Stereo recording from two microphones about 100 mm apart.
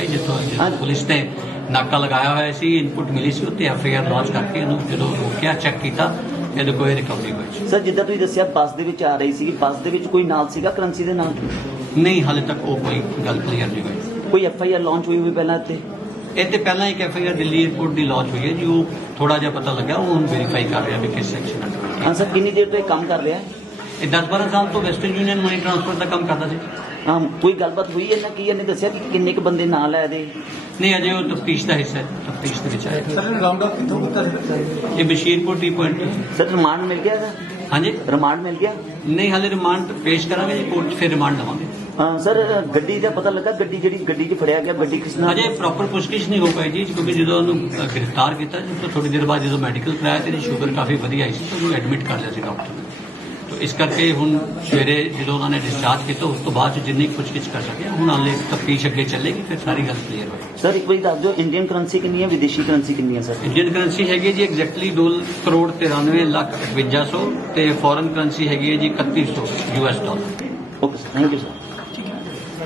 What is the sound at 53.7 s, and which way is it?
A man's voice, 5° left (ahead or behind).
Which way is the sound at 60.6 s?
50° right (ahead or behind).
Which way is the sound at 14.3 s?
50° right (ahead or behind).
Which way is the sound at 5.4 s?
5° left (ahead or behind).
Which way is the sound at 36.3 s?
45° right (ahead or behind).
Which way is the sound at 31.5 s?
5° left (ahead or behind).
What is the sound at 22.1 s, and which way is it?
Speech, 45° right (ahead or behind).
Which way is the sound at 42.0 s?
45° right (ahead or behind).